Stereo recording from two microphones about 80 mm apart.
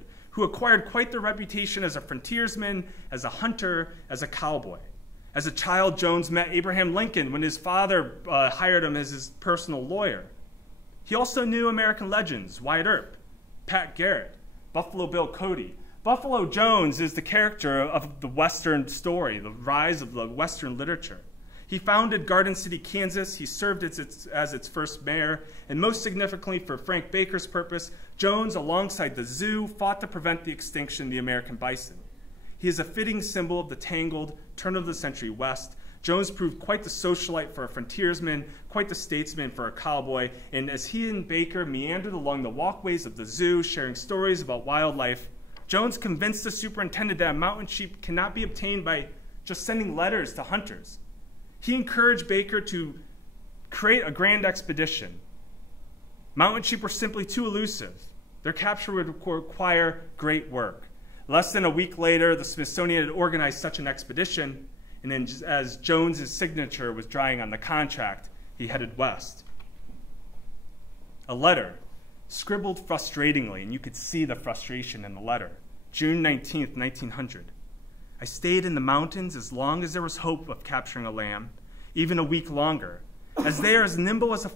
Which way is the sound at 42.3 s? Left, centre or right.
Left.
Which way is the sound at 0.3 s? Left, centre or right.
Left.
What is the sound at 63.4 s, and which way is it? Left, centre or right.
Speech, left.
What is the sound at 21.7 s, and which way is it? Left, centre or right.
Speech, left.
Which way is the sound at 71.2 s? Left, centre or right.
Left.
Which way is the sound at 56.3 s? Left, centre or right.
Left.